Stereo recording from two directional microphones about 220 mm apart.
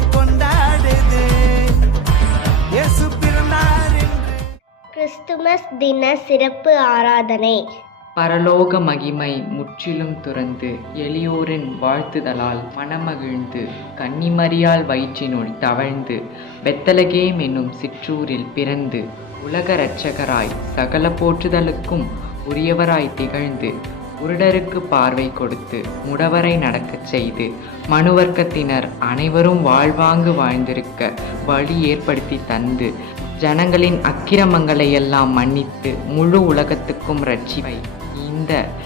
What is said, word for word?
கொண்டாடுது. இயேசு பிறந்தார் என்று கிறிஸ்துமஸ் தின சிறப்பு ஆராதனை. பரலோக மகிமை முற்றிலும் துறந்து எளியோரின் வாழ்த்துதலால் மனமகிழ்ந்து கன்னிமரியாள் வயிற்றினுள் தவழ்ந்து பெத்தலகேம் என்னும் சிற்றூரில் பிறந்து உலக இரட்சகராய் சகல போற்றுதலுக்கும் உரியவராய் திகழ்ந்து குருடருக்கு பார்வை கொடுத்து முடவரை நடக்கச் செய்து மனுவர்க்கத்தினர் அனைவரும் வாழ்வாங்கு வாழ்ந்திருக்க வழி ஏற்படுத்தி தந்து ஜனங்களின் அக்கிரமங்களை எல்லாம் மன்னித்து முழு உலகத்துக்கும் ரட்சிப்பை இந்த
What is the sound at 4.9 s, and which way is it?
A woman's voice, 45° left (ahead or behind).